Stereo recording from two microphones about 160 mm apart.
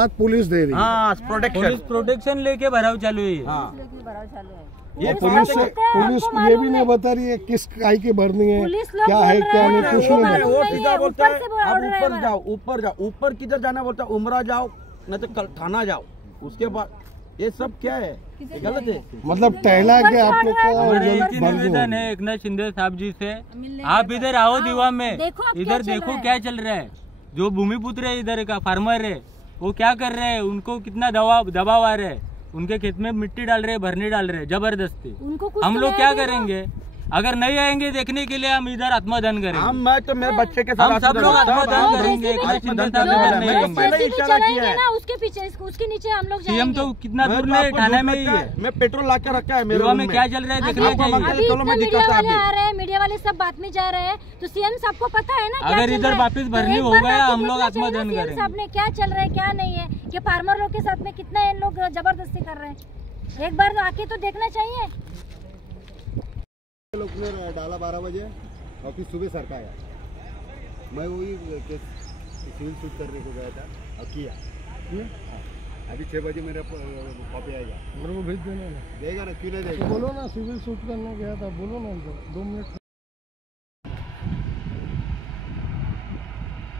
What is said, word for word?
Police दे रही है। हाँ, प्रोटेक्शन प्रोटेक्शन लेके भराव चालू है। हाँ, ये पुलिस पुलिस ये भी नहीं बता रही है किस काय की भरनी है, क्या है क्या नहीं, कुछ नहीं। वो सीधा बोलता है आप ऊपर जाओ, ऊपर जाओ, ऊपर किधर जाना बोलता है, उमरा जाओ न तो थाना जाओ। उसके बाद ये सब क्या है, गलत है। मतलब टहला के आप लोग को निवेदन है एकनाथ शिंदे साहब जी से, आप इधर आओ दीवा में, इधर देखो क्या चल रहा है। जो भूमिपुत्र है इधर का फार्मर है वो क्या कर रहे हैं, उनको कितना दबाव दबाव आ रहा है, उनके खेत में मिट्टी डाल रहे हैं, भरनी डाल रहे हैं जबरदस्ती। हम लोग क्या करेंगे अगर नहीं आएंगे देखने के लिए? हम इधर आत्मदान करेंगे। हम मैं तो मेरे बच्चे के साथ सब लोग आत्मदान करेंगे। उसके पीछे उसके नीचे हम लोग सीएम तो कितना दूर नहीं, थाने में ही है। मैं पेट्रोल ला के रखा है मेरे में, क्या चल रहा है देखना चाहिए। मीडिया वाले आ रहे हैं, मीडिया वाले सब बात में जा रहे हैं, तो सीएम साहब को पता है ना अगर इधर वापिस भरनी हो गया हम लोग आत्मदान करेंगे। साहब ने क्या चल रहा है क्या नहीं है, कि फार्मर लोग के साथ में कितना इन लोग जबरदस्ती कर रहे हैं, एक बार आके तो देखना चाहिए। लोग ने डाला बारह बजे और फिर सुबह सरकाया। मैं वही सिविल सूट करने को गया था और किया। अभी छः बजे मेरा कॉपी आएगा, मेरे को भेज देना। देगा ना, क्यों नहीं देगा? बोलो ना, सिविल सूट करने गया था, बोलो ना दो मिनट।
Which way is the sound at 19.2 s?
45° right (ahead or behind).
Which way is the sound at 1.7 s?
30° right (ahead or behind).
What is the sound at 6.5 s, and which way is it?
Speech, 40° right (ahead or behind).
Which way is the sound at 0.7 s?
5° left (ahead or behind).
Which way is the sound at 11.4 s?
15° right (ahead or behind).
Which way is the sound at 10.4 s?
55° left (ahead or behind).